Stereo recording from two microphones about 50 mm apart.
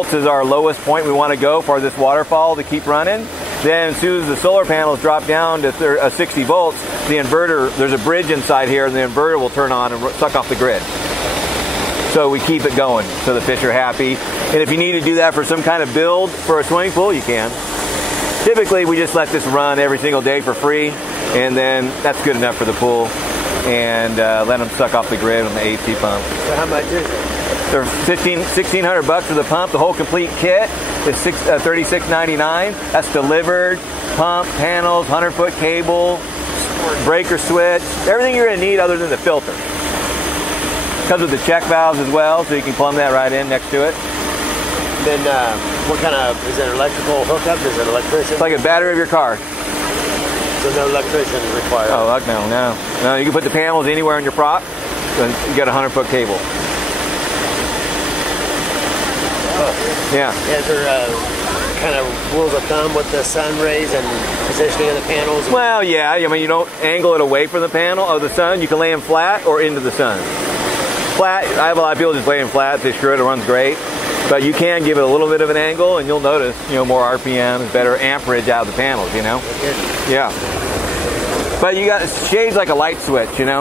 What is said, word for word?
This is our lowest point we want to go for this waterfall to keep running. Then as soon as the solar panels drop down to sixty volts, the inverter, there's a bridge inside here, and the inverter will turn on and suck off the grid. So we keep it going so the fish are happy. And if you need to do that for some kind of build for a swimming pool, you can. Typically, we just let this run every single day for free, and then that's good enough for the pool. And uh, let them suck off the grid on the A C pump. So how much is it? They're fifteen, sixteen hundred bucks for the pump. The whole complete kit is thirty-six ninety-nine. That's delivered, pump, panels, hundred foot cable, breaker switch, everything you're going to need other than the filter. Comes with the check valves as well, so you can plumb that right in next to it. Then uh, what kind of, is it electrical hookup? Is it electrician? It's like a battery of your car. So no electrician required? Oh, heck no, no. No, you can put the panels anywhere on your prop, and you got a hundred foot cable. Oh. Yeah. Is there uh, kind of rules of thumb with the sun rays and positioning of the panels? Well, yeah. I mean, you don't angle it away from the panel or the sun. You can lay them flat or into the sun. Flat, I have a lot of people just lay them flat. They screw it, it runs great. But you can give it a little bit of an angle, and you'll notice, you know, more R P Ms, better amperage out of the panels, you know? Yeah. But you got, it shades like a light switch, you know?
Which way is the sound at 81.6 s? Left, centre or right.
Left.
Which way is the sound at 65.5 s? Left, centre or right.
Left.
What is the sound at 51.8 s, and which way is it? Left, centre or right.
Speech, left.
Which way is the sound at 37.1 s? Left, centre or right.
Left.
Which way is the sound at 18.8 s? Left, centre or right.
Left.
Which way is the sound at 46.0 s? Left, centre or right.
Centre.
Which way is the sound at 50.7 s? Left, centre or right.
Centre.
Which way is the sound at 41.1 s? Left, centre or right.
Left.